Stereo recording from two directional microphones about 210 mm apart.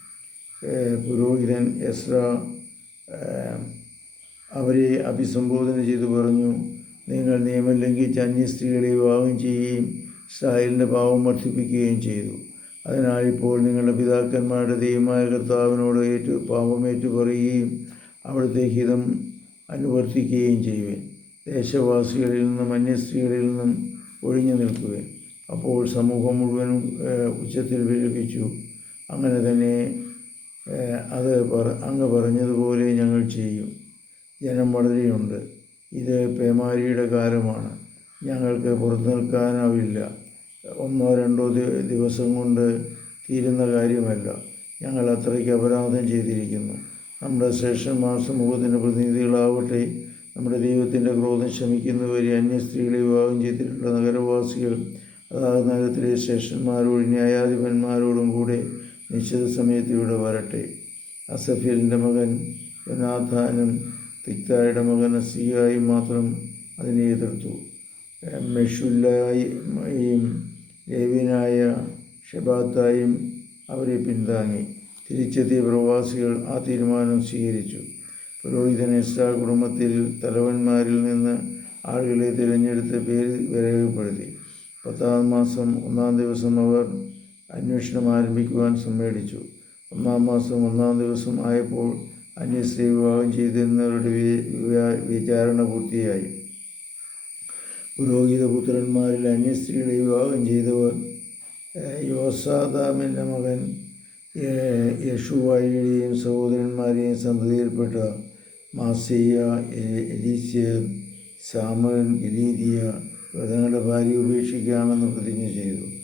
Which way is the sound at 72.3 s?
5° left (ahead or behind).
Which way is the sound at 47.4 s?
5° left (ahead or behind).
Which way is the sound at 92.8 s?
5° left (ahead or behind).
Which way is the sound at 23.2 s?
5° left (ahead or behind).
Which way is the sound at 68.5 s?
5° left (ahead or behind).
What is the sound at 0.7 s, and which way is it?
Speech, 5° left (ahead or behind).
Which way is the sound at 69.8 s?
5° left (ahead or behind).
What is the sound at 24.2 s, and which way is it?
Speech, 5° left (ahead or behind).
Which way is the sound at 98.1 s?
5° left (ahead or behind).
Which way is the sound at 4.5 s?
5° left (ahead or behind).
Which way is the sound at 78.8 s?
5° left (ahead or behind).